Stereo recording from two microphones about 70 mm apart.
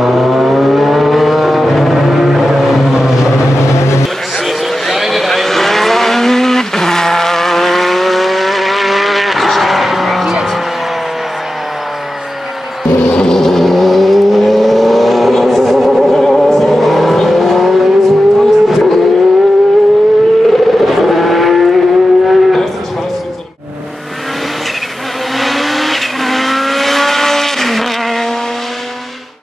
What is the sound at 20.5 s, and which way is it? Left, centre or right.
Vehicle, centre.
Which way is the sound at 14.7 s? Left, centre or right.
Centre.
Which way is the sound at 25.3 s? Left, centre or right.
Centre.